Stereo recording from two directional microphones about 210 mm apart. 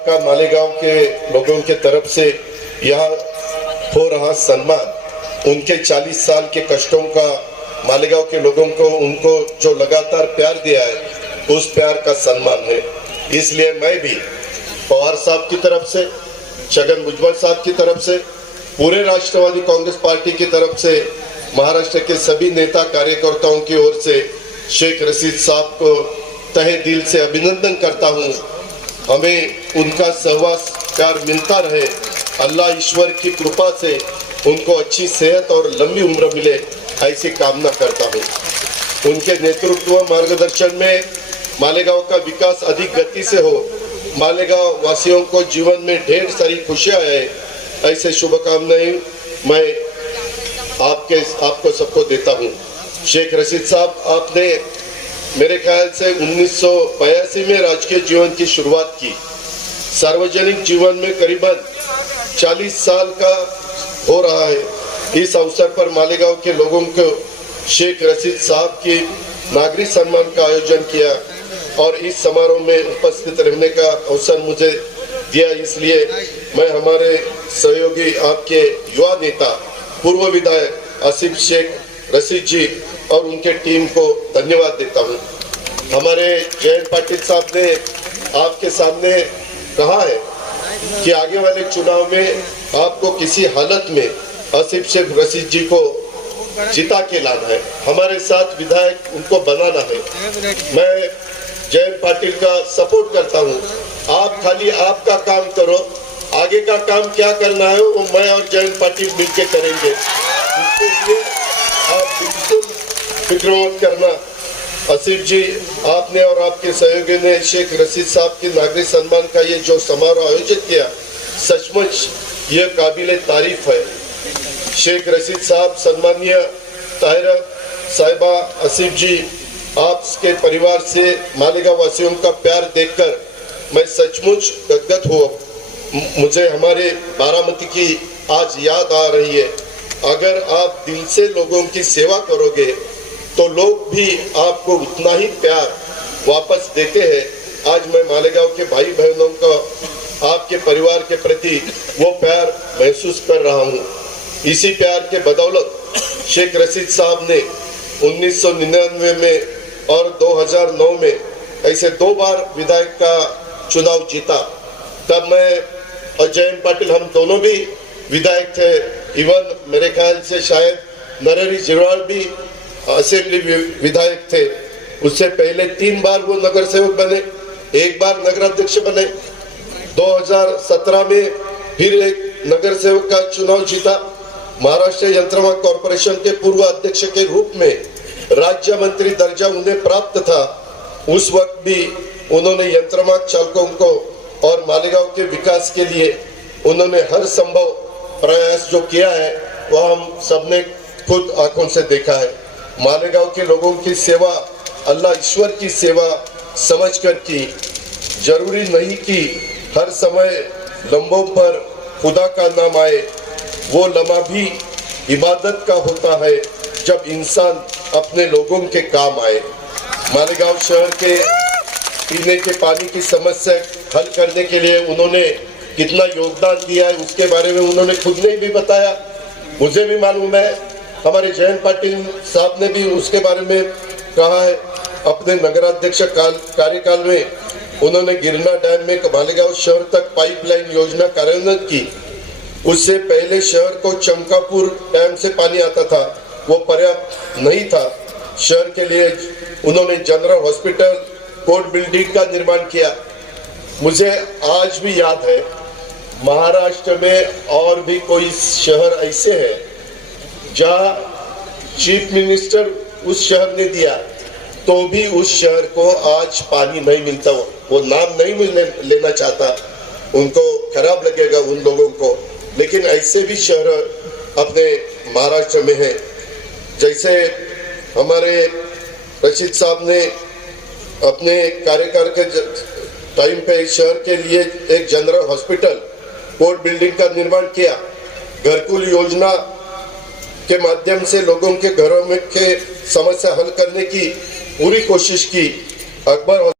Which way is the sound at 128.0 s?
30° left (ahead or behind).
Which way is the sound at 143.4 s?
25° left (ahead or behind).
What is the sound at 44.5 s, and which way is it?
Speech, 25° left (ahead or behind).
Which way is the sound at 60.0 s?
25° left (ahead or behind).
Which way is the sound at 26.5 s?
25° left (ahead or behind).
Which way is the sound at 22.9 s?
25° left (ahead or behind).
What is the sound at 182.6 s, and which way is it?
A man's voice, 25° left (ahead or behind).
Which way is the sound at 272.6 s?
25° left (ahead or behind).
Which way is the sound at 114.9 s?
25° left (ahead or behind).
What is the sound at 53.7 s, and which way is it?
Speech, 25° left (ahead or behind).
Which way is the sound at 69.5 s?
25° left (ahead or behind).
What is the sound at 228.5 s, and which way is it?
A man's voice, 25° left (ahead or behind).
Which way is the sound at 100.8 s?
30° left (ahead or behind).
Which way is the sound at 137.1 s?
25° left (ahead or behind).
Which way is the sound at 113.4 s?
30° left (ahead or behind).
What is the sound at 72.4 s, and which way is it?
A man's voice, 25° left (ahead or behind).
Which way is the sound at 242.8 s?
25° left (ahead or behind).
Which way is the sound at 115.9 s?
25° left (ahead or behind).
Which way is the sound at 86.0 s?
25° left (ahead or behind).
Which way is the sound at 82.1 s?
25° left (ahead or behind).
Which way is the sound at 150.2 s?
25° left (ahead or behind).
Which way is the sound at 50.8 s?
25° left (ahead or behind).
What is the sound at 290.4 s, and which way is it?
A man's voice, 25° left (ahead or behind).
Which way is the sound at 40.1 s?
25° left (ahead or behind).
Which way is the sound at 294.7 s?
25° left (ahead or behind).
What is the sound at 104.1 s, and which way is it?
Speech, 25° left (ahead or behind).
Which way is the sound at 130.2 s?
25° left (ahead or behind).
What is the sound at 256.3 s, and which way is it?
Speech, 25° left (ahead or behind).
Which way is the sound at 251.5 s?
25° left (ahead or behind).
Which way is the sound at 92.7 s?
25° left (ahead or behind).